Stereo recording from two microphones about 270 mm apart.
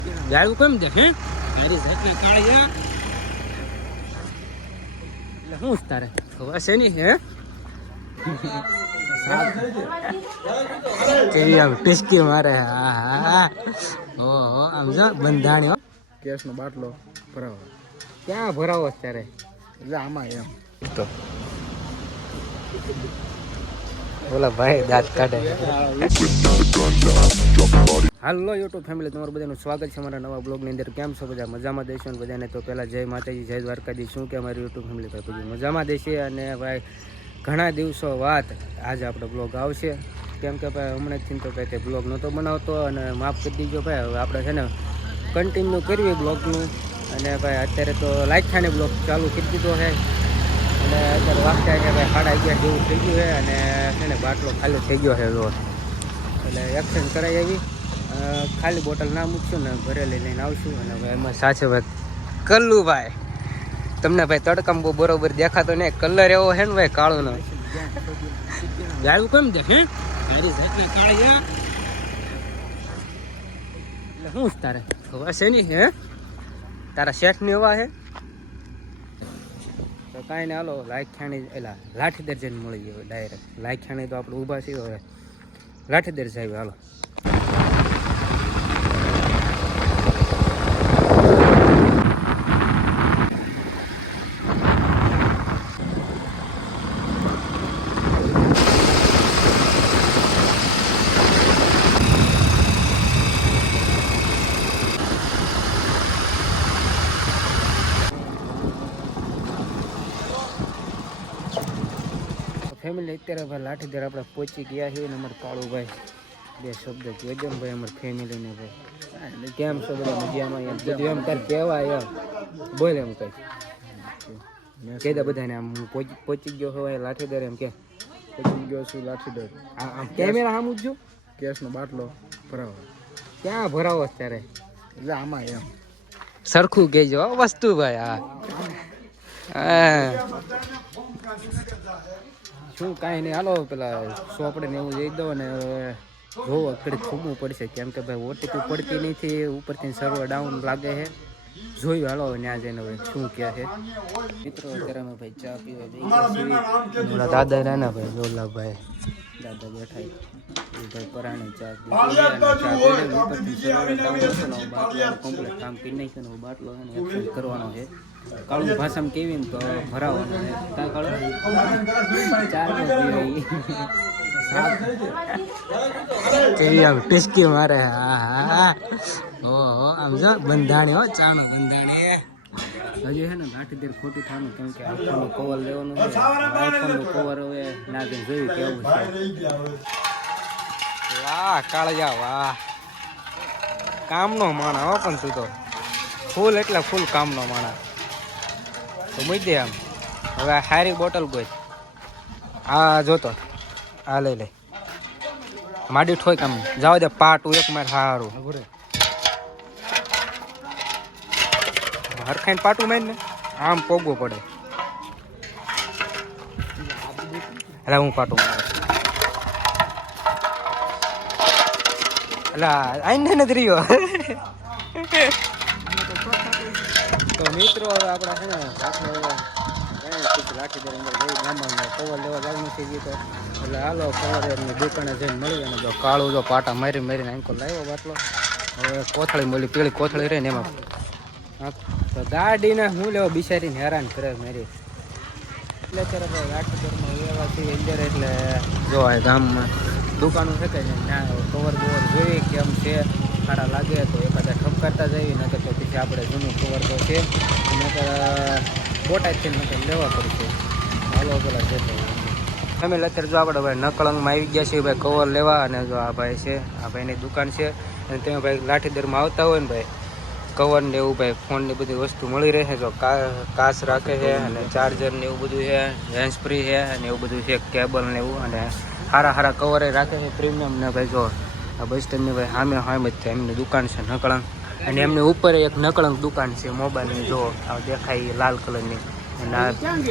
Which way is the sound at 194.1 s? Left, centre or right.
Centre.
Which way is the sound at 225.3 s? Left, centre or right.
Centre.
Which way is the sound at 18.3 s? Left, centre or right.
Centre.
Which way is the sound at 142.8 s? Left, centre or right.
Centre.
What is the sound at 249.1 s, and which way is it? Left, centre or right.
Speech, centre.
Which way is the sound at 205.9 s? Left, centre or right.
Centre.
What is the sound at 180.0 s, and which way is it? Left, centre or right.
Speech, centre.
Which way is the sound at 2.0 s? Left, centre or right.
Left.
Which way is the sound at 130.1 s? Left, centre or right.
Centre.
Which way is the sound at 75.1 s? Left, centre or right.
Centre.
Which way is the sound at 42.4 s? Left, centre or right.
Centre.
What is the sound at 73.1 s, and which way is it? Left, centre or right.
Vehicle, right.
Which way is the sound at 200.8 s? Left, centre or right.
Centre.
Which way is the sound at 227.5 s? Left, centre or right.
Centre.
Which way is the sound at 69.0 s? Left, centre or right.
Centre.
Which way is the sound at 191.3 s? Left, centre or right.
Centre.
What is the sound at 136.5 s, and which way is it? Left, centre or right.
Speech, centre.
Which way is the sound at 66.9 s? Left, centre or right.
Centre.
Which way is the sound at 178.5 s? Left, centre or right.
Centre.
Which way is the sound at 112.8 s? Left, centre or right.
Centre.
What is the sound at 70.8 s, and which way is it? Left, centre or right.
Speech, left.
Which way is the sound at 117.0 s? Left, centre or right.
Centre.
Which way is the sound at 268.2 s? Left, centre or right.
Centre.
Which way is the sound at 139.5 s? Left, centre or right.
Centre.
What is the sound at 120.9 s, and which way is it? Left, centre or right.
Speech, centre.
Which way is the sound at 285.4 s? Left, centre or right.
Centre.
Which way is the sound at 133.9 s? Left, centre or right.
Centre.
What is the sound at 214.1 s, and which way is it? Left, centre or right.
Speech, centre.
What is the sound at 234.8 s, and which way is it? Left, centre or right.
Speech, centre.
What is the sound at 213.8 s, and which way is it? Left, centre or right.
Speech, centre.